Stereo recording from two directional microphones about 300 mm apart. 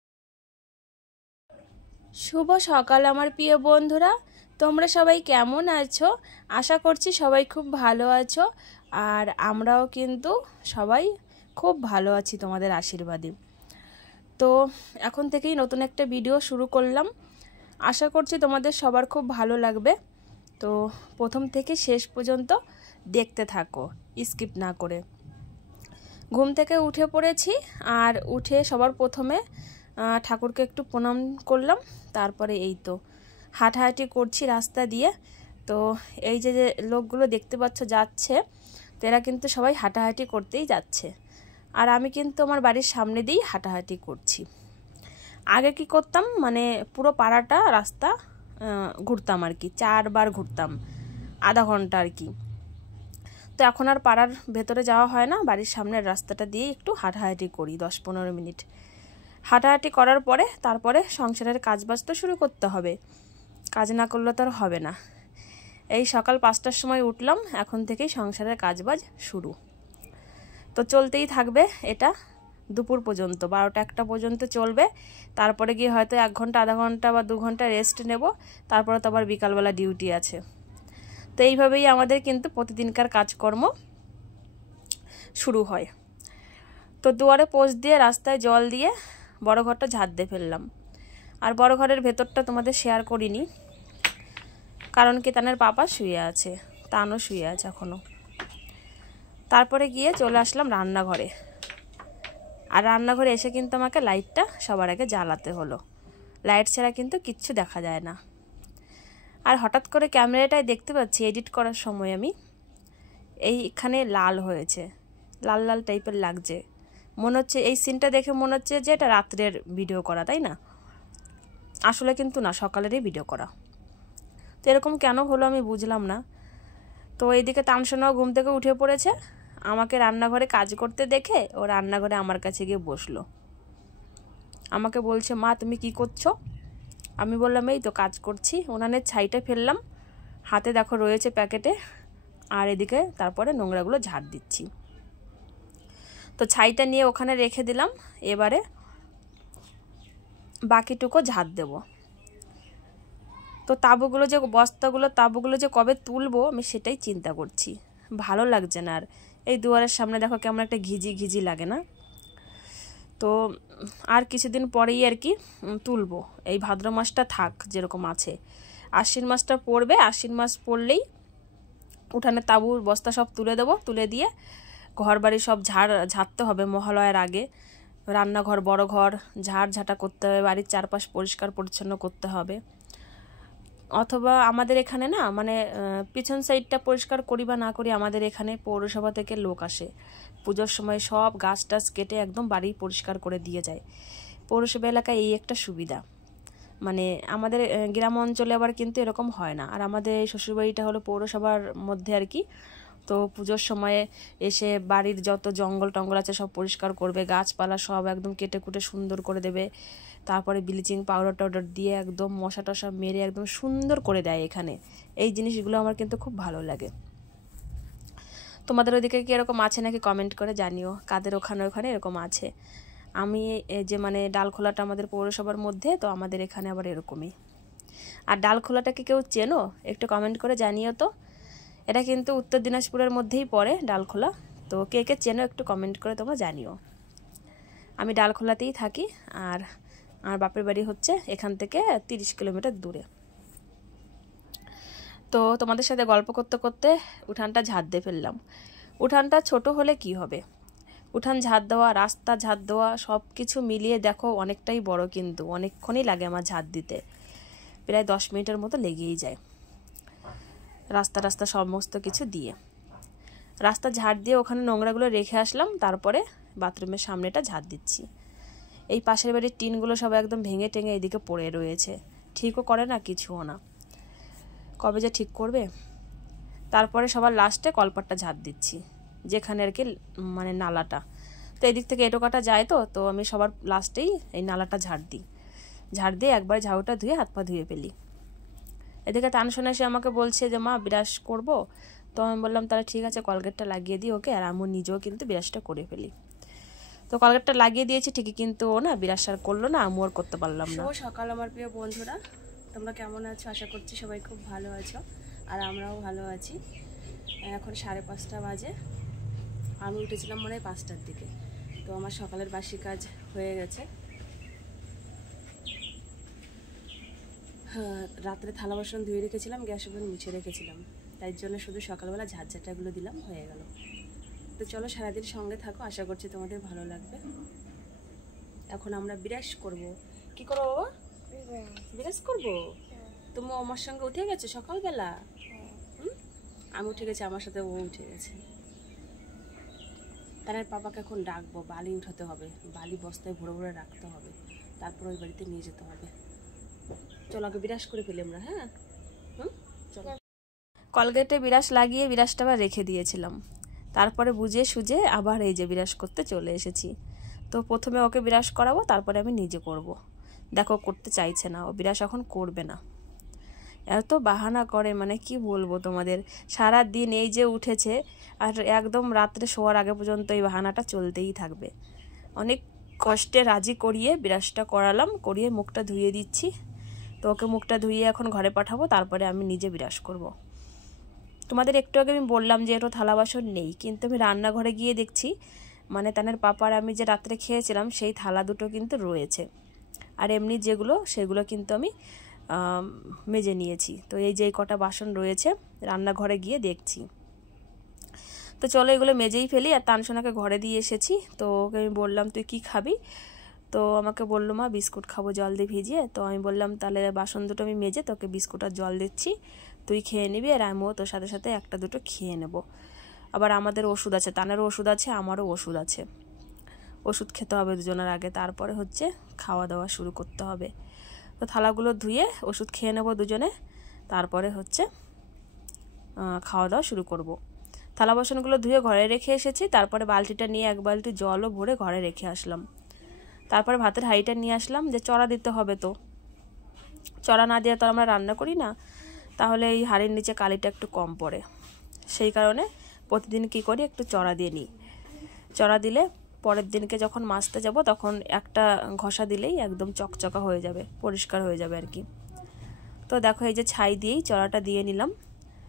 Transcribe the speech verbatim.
শুভ সকাল আমার প্রিয় বন্ধুরা, তোমরা সবাই কেমন আছো? আশা করছি সবাই খুব ভালো আছো, আর আমরাও কিন্তু সবাই খুব ভালো আছি তোমাদের আশীর্বাদে। তো এখন থেকেই নতুন একটা ভিডিও শুরু করলাম, আশা করছি তোমাদের সবার খুব ভালো লাগবে। তো প্রথম থেকে শেষ পর্যন্ত দেখতে থাকো, স্কিপ না করে। ঘুম থেকে উঠে পড়েছি, আর উঠে সবার প্রথমে ঠাকুরকে একটু প্রণাম করলাম, তারপরে এই তো হাঁটাহাঁটি করছি রাস্তা দিয়ে। তো এই যে যে লোকগুলো দেখতে পাচ্ছ যাচ্ছে, তো এরা কিন্তু সবাই হাঁটাহাঁটি করতেই যাচ্ছে, আর আমি কিন্তু আমার বাড়ির সামনে দিয়েই হাঁটাহাঁটি করছি। আগে কি করতাম, মানে পুরো পাড়াটা রাস্তা ঘুরতাম আর কি, চারবার ঘুরতাম আধা ঘন্টা আর কি। তো এখন আর পাড়ার ভেতরে যাওয়া হয় না, বাড়ির সামনের রাস্তাটা দিয়ে একটু হাঁটাহাঁটি করি দশ পনেরো মিনিট। হাঁটাহাঁটি করার পরে তারপরে সংসারের কাজবাজ তো শুরু করতে হবে, কাজ না করলে তো আর হবে না। এই সকাল পাঁচটার সময় উঠলাম, এখন থেকেই সংসারের কাজবাজ শুরু। তো চলতেই থাকবে এটা দুপুর পর্যন্ত, বারোটা একটা পর্যন্ত চলবে। তারপরে গিয়ে হয়তো এক ঘন্টা আধা ঘন্টা বা দু ঘন্টা রেস্ট নেব, তারপরে তো আবার বিকালবেলা ডিউটি আছে। তো এইভাবেই আমাদের কিন্তু প্রতিদিনকার কাজকর্ম শুরু হয়। তো দুয়ারে পোস্ট দিয়ে রাস্তায় জল দিয়ে বড় ঘরটা ঝাড় দিয়ে ফেললাম। আর বড় ঘরের ভেতরটা তোমাদের শেয়ার করিনি, কারণ কি তানের পাপা শুয়ে আছে, তানও শুয়ে আছে এখনও। তারপরে গিয়ে চলে আসলাম রান্নাঘরে, আর রান্নাঘরে এসে কিন্তু আমাকে লাইটটা সবার আগে জ্বালাতে হলো, লাইট ছাড়া কিন্তু কিচ্ছু দেখা যায় না। আর হঠাৎ করে ক্যামেরাটায় দেখতে পাচ্ছি এডিট করার সময় আমি এইখানে লাল হয়েছে, লাল লাল টাইপের লাগছে, মনে হচ্ছে এই সিনটা দেখে মনে হচ্ছে যে এটা রাত্রের ভিডিও করা, তাই না? আসলে কিন্তু না, সকালেরই ভিডিও করা। তো এরকম কেন হলো আমি বুঝলাম না। তো এইদিকে তানসোনাও ঘুম থেকে উঠে পড়েছে, আমাকে রান্নাঘরে কাজ করতে দেখে ও রান্নাঘরে আমার কাছে গিয়ে বসলো, আমাকে বলছে মা তুমি কি করছো? আমি বললাম এই তো কাজ করছি। উনানের ছাইটা ফেললাম, হাতে দেখো রয়েছে প্যাকেটে, আর এদিকে তারপরে নোংরাগুলো ঝাড় দিচ্ছি। তো ছাইটা নিয়ে ওখানে রেখে দিলাম, এবারে বাকিটুকু ঝাড় দেব। তো তাঁবুগুলো যে বস্তাগুলো তাঁবুগুলো যে কবে তুলবো আমি সেটাই চিন্তা করছি, ভালো লাগছে না। আর এই দুয়ারের সামনে দেখো কেমন একটা ঘিজি ঘিজি লাগে না? তো আর কিছুদিন পরেই আর কি তুলবো, এই ভাদ্র মাসটা থাক যেরকম আছে, আশ্বিন মাসটা পড়বে, আশ্বিন মাস পড়লেই উঠানে তাঁবুর বস্তা সব তুলে দেবো, তুলে দিয়ে ঘর বাড়ি সব ঝাড় ঝাড়তে হবে মহালয়ার আগে। রান্নাঘর বড় ঘর ঝাড় ঝাঁটা করতে হবে, বাড়ির চারপাশ পরিষ্কার পরিচ্ছন্ন করতে হবে। অথবা আমাদের এখানে না, মানে পিছন সাইডটা পরিষ্কার করি বা না করি, আমাদের এখানে পৌরসভা থেকে লোক আসে পুজোর সময়, সব গাছ টাছ কেটে একদম বাড়ি পরিষ্কার করে দিয়ে যায়। পৌরসভা এলাকায় এই একটা সুবিধা, মানে আমাদের গ্রাম অঞ্চলে আবার কিন্তু এরকম হয় না। আর আমাদের শ্বশুরবাড়িটা হলো পৌরসভার মধ্যে আর কি। তো পুজোর সময়ে এসে বাড়ির যত জঙ্গল টঙ্গল আছে সব পরিষ্কার করবে, গাছপালা সব একদম কেটে কুটে সুন্দর করে দেবে, তারপরে ব্লিচিং পাউডার টাউডার দিয়ে একদম মশা টশা মেরে একদম সুন্দর করে দেয় এখানে। এই জিনিসগুলো আমার কিন্তু খুব ভালো লাগে। তোমাদের ওইদিকে কি এরকম আছে নাকি কমেন্ট করে জানিও, কাদের ওখানে ওখানে এরকম আছে। আমি যে মানে ডালখোলাটা আমাদের পৌরসভার মধ্যে, তো আমাদের এখানে আবার এরকমই। আর ডালখোলাটাকে কেউ চেনো একটু কমেন্ট করে জানিও তো। এটা কিন্তু উত্তর দিনাজপুরের মধ্যেই পড়ে ডালখোলা, তো কে কে চেনো একটু কমেন্ট করে তোমরা জানিও। আমি ডালখোলাতেই থাকি, আর আমার বাপের বাড়ি হচ্ছে এখান থেকে তিরিশ কিলোমিটার দূরে। তো তোমাদের সাথে গল্প করতে করতে উঠানটা ঝাড় দিয়ে ফেললাম। উঠানটা ছোট হলে কি হবে, উঠান ঝাড় দেওয়া, রাস্তা ঝাড় দেওয়া সব কিছু মিলিয়ে দেখো অনেকটাই বড়, কিন্তু অনেকক্ষণই লাগে আমার ঝাড় দিতে, প্রায় দশ মিনিটের মতো লেগেই যায় রাস্তা রাস্তা সমস্ত কিছু দিয়ে। রাস্তা ঝাড় দিয়ে ওখানে নোংরাগুলো রেখে আসলাম, তারপরে বাথরুমের সামনেটা ঝাড় দিচ্ছি। এই পাশের বাড়ির টিনগুলো সব একদম ভেঙে টেঙে এদিকে পড়ে রয়েছে, ঠিকও করে না, কিছুও না, কবে যে ঠিক করবে। তারপরে সবার লাস্টে কলপাটটা ঝাড় দিচ্ছি, যেখানে আর কি মানে নালাটা, তো এদিক থেকে এটো কাটা যায়, তো তো আমি সবার লাস্টেই এই নালাটা ঝাড় দিই। ঝাড় দিয়ে একবার ঝাড়ুটা ধুয়ে হাত পা ধুয়ে ফেলি। এদিকে তানসোনা এসে আমাকে বলছে যে মা ব্রাশ করব, তো আমি বললাম তাহলে ঠিক আছে কলগেটটা লাগিয়ে দিই ওকে, আর আমি নিজেও কিন্তু ব্রাশটা করে ফেলি। তো কলগেটটা লাগিয়ে দিয়েছি ঠিকই, কিন্তু ও না ব্রাশ আর করলো না, আমি আর করতে পারলাম না। সকাল আমার প্রিয় বন্ধুরা, তোমরা কেমন আছো? আশা করছি সবাই খুব ভালো আছো, আর আমরাও ভালো আছি। এখন সাড়ে পাঁচটা বাজে, আমি উঠেছিলাম মনে হয় পাঁচটার দিকে। তো আমার সকালের বাসি কাজ হয়ে গেছে। হ্যাঁ, রাত্রে থালা বাসন ধুয়ে রেখেছিলাম, গ্যাস ওভেন মুছে রেখেছিলাম, তাই জন্য শুধু সকালবেলা ঝাঁঝাটাগুলো দিলাম, হয়ে গেল। তো চলো সারাদিন সঙ্গে থাকো, আশা করছি তোমাদের ভালো লাগবে। এখন আমরা ব্রাশ করব। কি করবো বাবা? ব্রাশ করবো। তুমি আমার সঙ্গে উঠে গেছো সকালবেলা? হুম, আমি উঠে গেছি, আমার সাথে ও উঠে গেছে। তার পাপাকে এখন ডাকবো, বালি উঠাতে হবে, বালি বস্তায় ভরে ভরে রাখতে হবে, তারপর ওই বাড়িতে নিয়ে যেতে হবে। চলো আগে ব্রাশ করে ফেলি আমরা। হ্যাঁ হুম চলো। কলগেটে ব্রাশ লাগিয়ে ব্রাশটা আবার রেখে দিয়েছিলাম, তারপরে বুঝে সুঝে আবার এই যে ব্রাশ করতে চলে এসেছি। তো প্রথমে ওকে ব্রাশ করাবো, তারপরে আমি নিজে করব। দেখো করতে চাইছে না, ও ব্রাশ এখন করবে না, এত বাহানা করে, মানে কি বলবো তোমাদের। সারা দিন এই যে উঠেছে, আর একদম রাত্রে শোয়ার আগে পর্যন্ত এই বাহানাটা চলতেই থাকবে। অনেক কষ্টে রাজি করিয়ে ব্রাশটা করালাম, করিয়ে মুখটা ধুয়ে দিচ্ছি। তো ওকে মুখটা ধুয়ে এখন ঘরে পাঠাবো, তারপরে আমি নিজে ব্রাশ করব। তোমাদের একটু আগে আমি বললাম যে এটো থালা বাসন নেই, কিন্তু আমি রান্নাঘরে গিয়ে দেখছি মানে তানের পাপার আমি যে রাত্রে খেয়েছিলাম সেই থালা দুটো কিন্তু রয়েছে, আর এমনি যেগুলো সেগুলো কিন্তু আমি মেজে নিয়েছি। তো এই যে কটা বাসন রয়েছে রান্নাঘরে গিয়ে দেখছি। তো চলো এগুলো মেজেই ফেলি। আর তানসোনাকে ঘরে দিয়ে এসেছি, তো ওকে আমি বললাম তুই কি খাবি, তো আমাকে বললো মা বিস্কুট খাবো জল দিয়ে ভিজিয়ে। তো আমি বললাম তাহলে বাসন দুটো আমি মেজে তোকে বিস্কুট আর জল দিচ্ছি, তুই খেয়ে নিবি, আর আমিও তোর সাথে সাথে একটা দুটো খেয়ে নেব। আবার আমাদের ওষুধ আছে, তানেরও ওষুধ আছে, আমারও ওষুধ আছে, ওষুধ খেতে হবে দুজনের আগে, তারপরে হচ্ছে খাওয়া দাওয়া শুরু করতে হবে। তো থালাগুলো ধুয়ে ওষুধ খেয়ে নেব দুজনে, তারপরে হচ্ছে খাওয়া দাওয়া শুরু করব। থালা বাসনগুলো ধুয়ে ঘরে রেখে এসেছি, তারপরে বালতিটা নিয়ে এক বালতি জলও ভরে ঘরে রেখে আসলাম। তারপরে ভাতের হাঁড়িটা নিয়ে আসলাম, যে চড়া দিতে হবে, তো চড়া না দিয়ে তো আমরা রান্না করি না, তাহলে এই হাঁড়ির নিচে কালিটা একটু কম পড়ে, সেই কারণে প্রতিদিন কি করি একটু চড়া দিয়ে নিই। চড়া দিলে পরের দিনকে যখন মাজতে যাব তখন একটা ঘষা দিলেই একদম চকচকা হয়ে যাবে, পরিষ্কার হয়ে যাবে আর কি। তো দেখো এই যে ছাই দিয়েই চড়াটা দিয়ে নিলাম।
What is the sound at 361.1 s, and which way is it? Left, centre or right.
A woman's voice, centre.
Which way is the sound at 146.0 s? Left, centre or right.
Centre.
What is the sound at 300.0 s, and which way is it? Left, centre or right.
Speech, left.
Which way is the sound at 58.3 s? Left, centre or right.
Centre.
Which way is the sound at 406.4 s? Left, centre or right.
Left.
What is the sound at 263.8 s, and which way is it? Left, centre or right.
A woman's voice, centre.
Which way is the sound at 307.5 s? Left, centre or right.
Centre.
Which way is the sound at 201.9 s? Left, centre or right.
Centre.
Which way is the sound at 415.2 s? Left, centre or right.
Left.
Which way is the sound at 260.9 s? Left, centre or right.
Centre.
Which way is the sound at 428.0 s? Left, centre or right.
Centre.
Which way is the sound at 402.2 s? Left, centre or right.
Centre.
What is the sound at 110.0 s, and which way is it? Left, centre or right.
A woman's voice, centre.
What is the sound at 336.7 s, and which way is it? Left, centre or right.
A woman's voice, centre.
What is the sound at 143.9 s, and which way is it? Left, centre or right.
A woman's voice, centre.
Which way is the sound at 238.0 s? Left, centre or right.
Centre.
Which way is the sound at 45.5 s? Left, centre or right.
Centre.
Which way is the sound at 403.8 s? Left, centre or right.
Left.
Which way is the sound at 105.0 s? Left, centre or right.
Left.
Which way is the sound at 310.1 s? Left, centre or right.
Centre.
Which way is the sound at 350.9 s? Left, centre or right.
Centre.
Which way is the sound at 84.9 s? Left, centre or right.
Centre.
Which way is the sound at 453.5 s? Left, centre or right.
Centre.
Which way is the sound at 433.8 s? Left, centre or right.
Centre.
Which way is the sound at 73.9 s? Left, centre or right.
Centre.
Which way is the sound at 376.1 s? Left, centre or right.
Centre.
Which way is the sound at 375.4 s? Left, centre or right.
Centre.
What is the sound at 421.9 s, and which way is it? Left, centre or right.
A woman's voice, centre.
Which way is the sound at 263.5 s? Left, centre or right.
Centre.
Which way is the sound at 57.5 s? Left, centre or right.
Left.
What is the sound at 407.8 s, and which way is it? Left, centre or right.
A woman's voice, centre.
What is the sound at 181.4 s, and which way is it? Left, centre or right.
Speech, left.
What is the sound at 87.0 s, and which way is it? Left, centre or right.
A woman's voice, centre.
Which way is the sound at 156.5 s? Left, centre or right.
Centre.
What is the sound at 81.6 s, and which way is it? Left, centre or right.
A woman's voice, centre.